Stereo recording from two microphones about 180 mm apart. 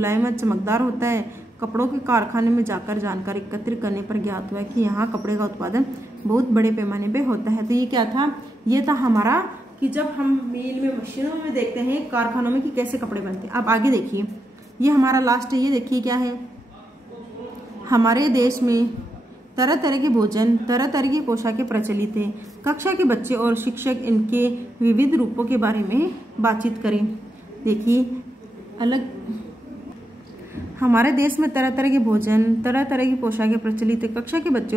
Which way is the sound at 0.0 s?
15° right (ahead or behind).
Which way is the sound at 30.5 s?
15° right (ahead or behind).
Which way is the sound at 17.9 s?
20° right (ahead or behind).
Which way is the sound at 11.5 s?
10° right (ahead or behind).